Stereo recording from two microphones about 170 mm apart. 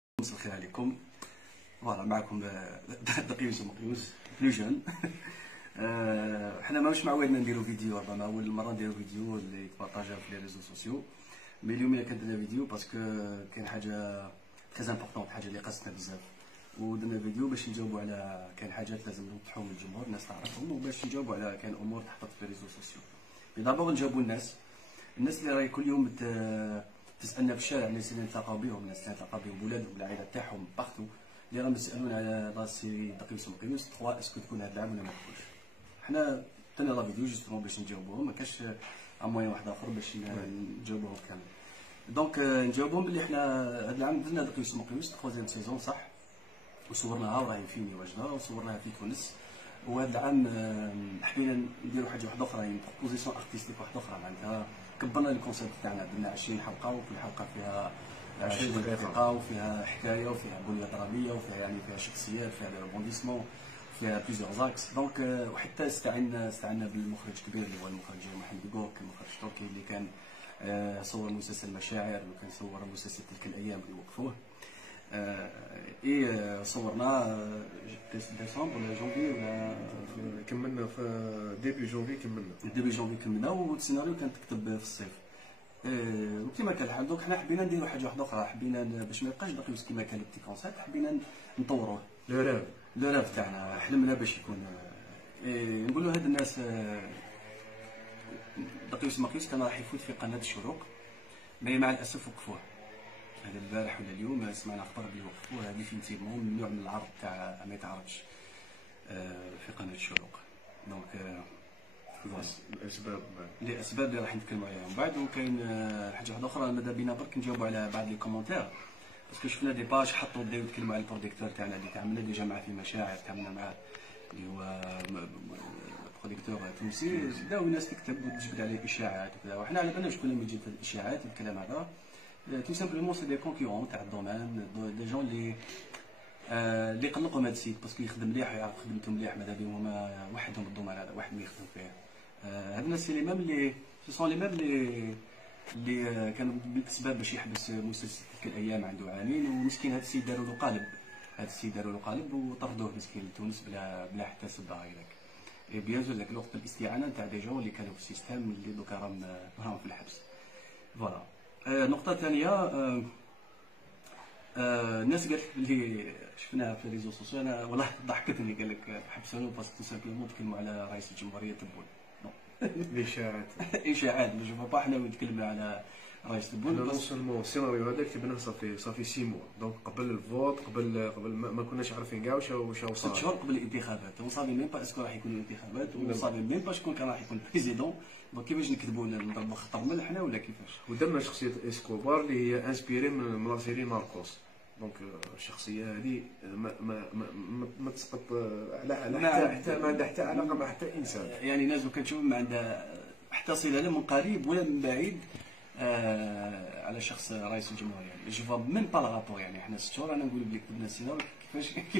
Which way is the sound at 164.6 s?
10° left (ahead or behind).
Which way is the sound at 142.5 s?
5° left (ahead or behind).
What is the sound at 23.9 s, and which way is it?
A man's voice, 20° left (ahead or behind).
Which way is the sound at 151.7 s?
10° left (ahead or behind).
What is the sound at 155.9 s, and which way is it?
A man's voice, 15° left (ahead or behind).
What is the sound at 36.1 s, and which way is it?
A man's voice, 20° left (ahead or behind).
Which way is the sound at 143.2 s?
15° left (ahead or behind).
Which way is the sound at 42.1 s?
20° left (ahead or behind).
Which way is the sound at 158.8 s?
10° left (ahead or behind).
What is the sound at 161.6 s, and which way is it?
A man's voice, 10° left (ahead or behind).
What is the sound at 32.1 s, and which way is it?
A man's voice, 25° left (ahead or behind).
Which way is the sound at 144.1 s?
Centre (ahead or behind).